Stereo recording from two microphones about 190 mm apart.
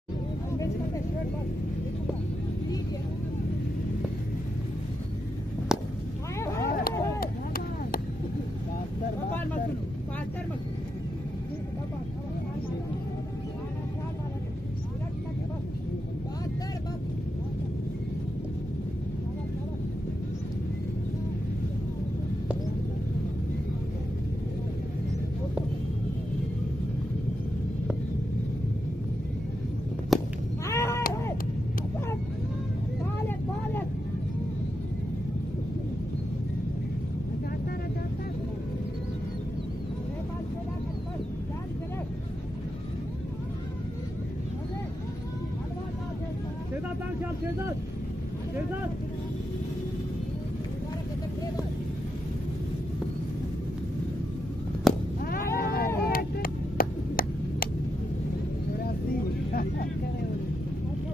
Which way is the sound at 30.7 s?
15° left (ahead or behind).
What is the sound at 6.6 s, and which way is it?
Vehicle, 50° left (ahead or behind).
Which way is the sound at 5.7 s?
5° right (ahead or behind).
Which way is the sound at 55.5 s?
50° left (ahead or behind).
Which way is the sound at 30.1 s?
Centre (ahead or behind).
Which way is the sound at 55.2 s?
50° left (ahead or behind).